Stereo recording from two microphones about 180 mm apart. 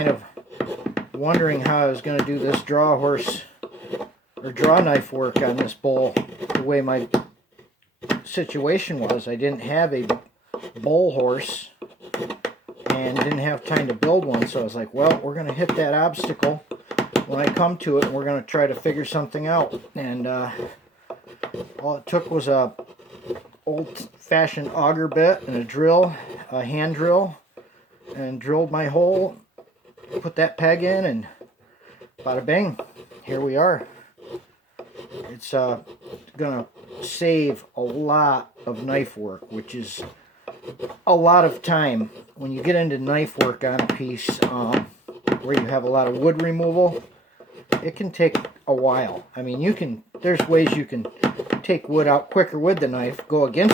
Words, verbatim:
Kind of wondering how I was going to do this draw horse or draw knife work on this bowl the way my situation was. I didn't have a bowl horse and didn't have time to build one, so I was like, well, we're going to hit that obstacle when I come to it, and we're going to try to figure something out. And uh, all it took was a old-fashioned auger bit and a drill, a hand drill, and drilled my hole, put that peg in, and bada bang, here we are. It's uh, gonna save a lot of knife work, which is a lot of time when you get into knife work on a piece um, where you have a lot of wood removal. It can take a while. I mean, you can, there's ways you can take wood out quicker with the knife, go against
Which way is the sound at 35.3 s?
40° left (ahead or behind).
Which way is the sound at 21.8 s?
40° left (ahead or behind).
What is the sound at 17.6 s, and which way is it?
Speech, 40° left (ahead or behind).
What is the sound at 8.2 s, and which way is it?
Speech, 40° left (ahead or behind).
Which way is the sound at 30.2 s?
40° left (ahead or behind).